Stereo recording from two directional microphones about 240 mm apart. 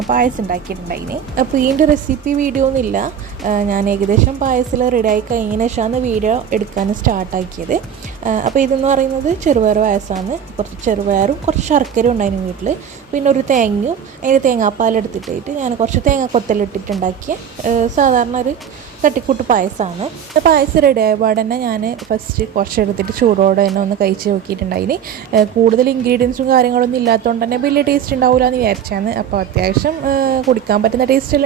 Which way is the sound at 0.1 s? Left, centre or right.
Right.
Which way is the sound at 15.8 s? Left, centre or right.
Right.